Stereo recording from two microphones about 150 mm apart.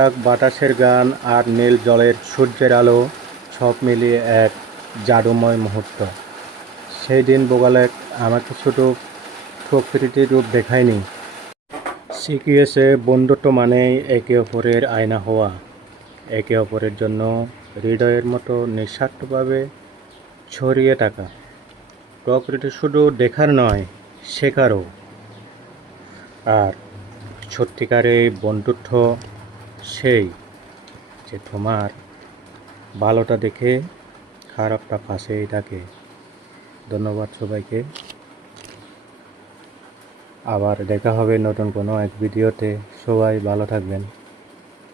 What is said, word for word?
বাতাসের গান আর নীল জলের সূর্যের আলো সব মিলিয়ে এক জাদুময় মুহূর্ত। সেই দিন বোগালেক আমাকে শুধু প্রকৃতির রূপ দেখায়নি, শিখিয়েছে বন্ধুত্ব মানেই একে অপরের আয়না হওয়া, একে অপরের জন্য হৃদয়ের মতো নিঃস্বার্থভাবে ছড়িয়ে থাকা। প্রকৃতি শুধু দেখার নয়, শেখারও। আর সত্যিকারের বন্ধুত্ব সেই যে তোমার ভালোটা দেখে খারাপটা পাশেই থাকে। ধন্যবাদ সবাইকে। আবার দেখা হবে নতুন কোনো এক ভিডিওতে। সবাই ভালো থাকবেন।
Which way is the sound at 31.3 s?
30° right (ahead or behind).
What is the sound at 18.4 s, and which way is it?
Speech, 55° right (ahead or behind).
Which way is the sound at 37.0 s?
40° right (ahead or behind).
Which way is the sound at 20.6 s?
30° right (ahead or behind).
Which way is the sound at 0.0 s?
25° right (ahead or behind).